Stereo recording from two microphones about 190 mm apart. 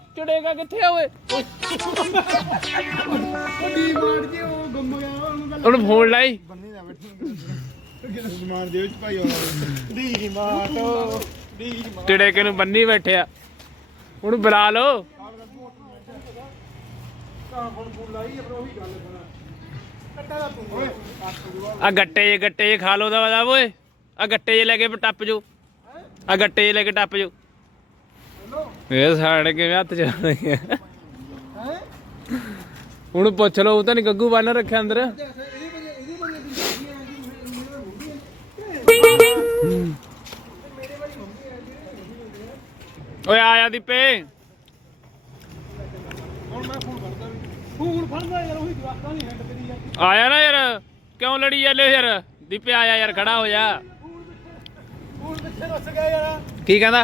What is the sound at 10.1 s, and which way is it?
Speech, 30° right (ahead or behind).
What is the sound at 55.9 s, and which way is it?
Speech, 15° right (ahead or behind).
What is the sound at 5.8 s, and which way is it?
Speech, 5° left (ahead or behind).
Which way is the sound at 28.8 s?
Centre (ahead or behind).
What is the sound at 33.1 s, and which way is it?
Speech, 25° right (ahead or behind).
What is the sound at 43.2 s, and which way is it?
Speech, centre (ahead or behind).